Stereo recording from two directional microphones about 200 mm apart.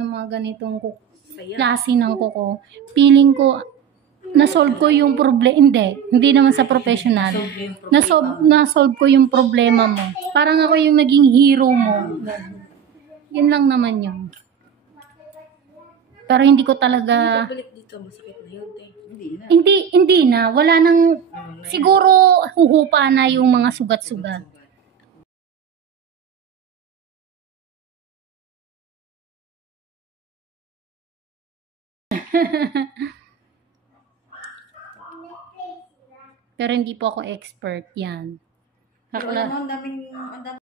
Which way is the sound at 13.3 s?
60° right (ahead or behind).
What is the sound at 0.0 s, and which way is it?
A woman's voice, 60° right (ahead or behind).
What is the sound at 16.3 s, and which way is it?
A woman's voice, 60° right (ahead or behind).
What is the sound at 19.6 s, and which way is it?
A woman's voice, 55° right (ahead or behind).